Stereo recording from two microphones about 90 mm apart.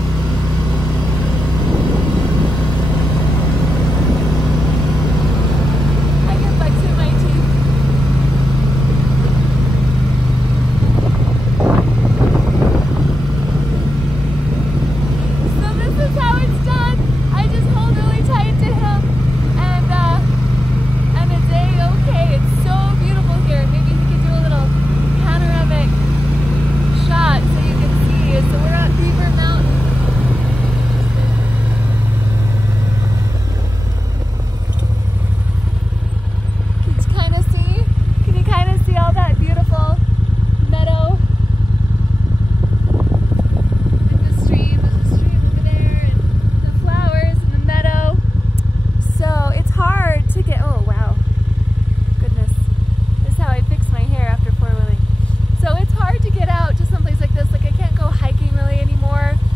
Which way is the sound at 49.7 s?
25° left (ahead or behind).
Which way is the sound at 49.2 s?
40° left (ahead or behind).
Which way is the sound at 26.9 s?
5° right (ahead or behind).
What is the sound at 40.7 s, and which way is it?
Vehicle, 90° left.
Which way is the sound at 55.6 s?
5° left (ahead or behind).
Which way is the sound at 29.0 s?
45° right (ahead or behind).